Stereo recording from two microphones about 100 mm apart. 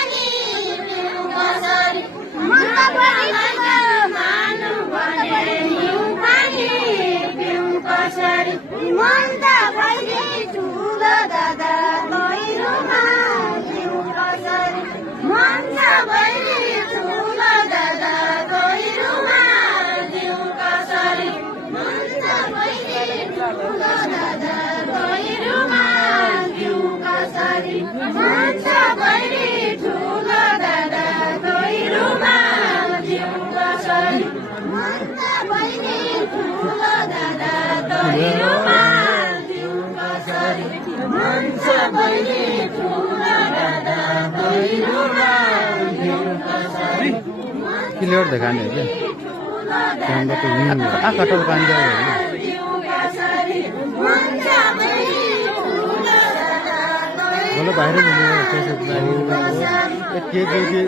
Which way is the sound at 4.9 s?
Centre (ahead or behind).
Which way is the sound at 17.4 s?
35° right (ahead or behind).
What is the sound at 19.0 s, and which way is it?
Music, 45° right (ahead or behind).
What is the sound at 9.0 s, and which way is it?
Child singing, 10° left (ahead or behind).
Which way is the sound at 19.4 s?
30° right (ahead or behind).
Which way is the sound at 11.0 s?
5° left (ahead or behind).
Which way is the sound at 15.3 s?
30° right (ahead or behind).